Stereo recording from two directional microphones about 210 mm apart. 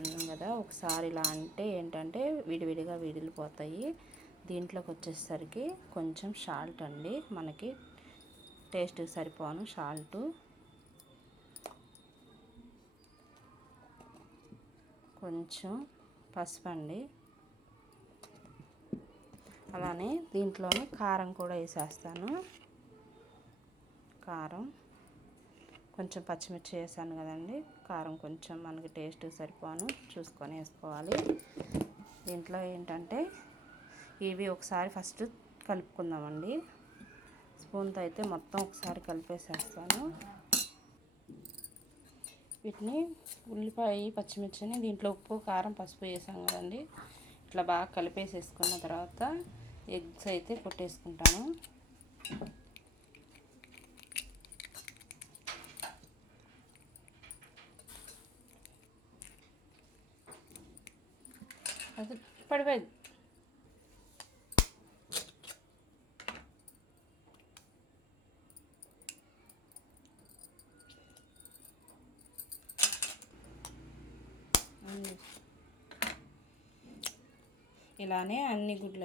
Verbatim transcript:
కదా ఒకసారి ఇలా అంటే ఏంటంటే విడివిడిగా విడిలిపోతాయి. దీంట్లోకి వచ్చేసరికి కొంచెం సాల్ట్ అండి, మనకి టేస్ట్కి సరిపోను సాల్టు, కొంచెం పసుపు అండి, అలానే దీంట్లోనే కారం కూడా వేసేస్తాను. కారం కొంచెం, పచ్చిమిర్చి వేసాను కదండి, కారం కొంచెం మనకి టేస్ట్ సరిపోను చూసుకొని వేసుకోవాలి. దీంట్లో ఏంటంటే ఇవి ఒకసారి ఫస్ట్ కలుపుకుందామండి. స్పూన్తో అయితే మొత్తం ఒకసారి కలిపేసేస్తాను. వీటిని ఉల్లిపాయ పచ్చిమిర్చిని దీంట్లో ఉప్పు కారం పసుపు వేసాం కదండి, ఇట్లా బాగా కలిపేసేసుకున్న తర్వాత ఎగ్స్ అయితే కొట్టేసుకుంటాను. అది పడిపోయింది. ఇలానే అన్ని గుడ్లు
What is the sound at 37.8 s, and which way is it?
A woman's voice, 5° right (ahead or behind).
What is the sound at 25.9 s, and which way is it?
A woman's voice, centre (ahead or behind).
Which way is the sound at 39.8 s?
15° right (ahead or behind).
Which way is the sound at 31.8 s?
10° right (ahead or behind).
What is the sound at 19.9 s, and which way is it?
A woman's voice, 5° left (ahead or behind).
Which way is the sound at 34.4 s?
10° right (ahead or behind).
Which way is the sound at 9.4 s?
Centre (ahead or behind).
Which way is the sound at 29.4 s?
30° right (ahead or behind).